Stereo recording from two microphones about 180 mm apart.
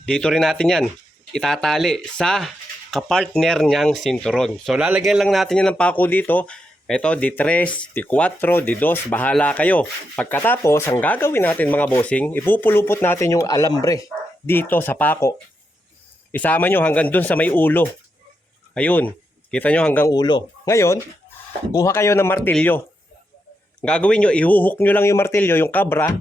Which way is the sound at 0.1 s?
5° left (ahead or behind).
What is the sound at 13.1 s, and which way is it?
Speech, 15° left (ahead or behind).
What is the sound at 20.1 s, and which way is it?
Speech, 25° left (ahead or behind).